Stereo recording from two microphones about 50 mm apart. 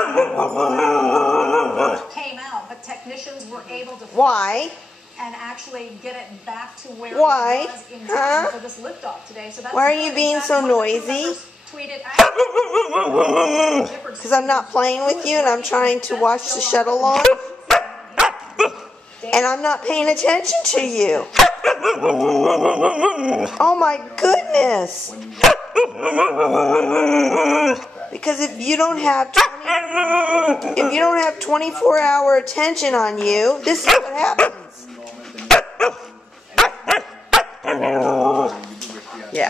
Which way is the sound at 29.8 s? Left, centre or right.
Right.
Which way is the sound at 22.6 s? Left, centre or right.
Right.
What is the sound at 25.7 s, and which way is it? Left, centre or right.
Dog, centre.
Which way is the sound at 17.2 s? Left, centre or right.
Centre.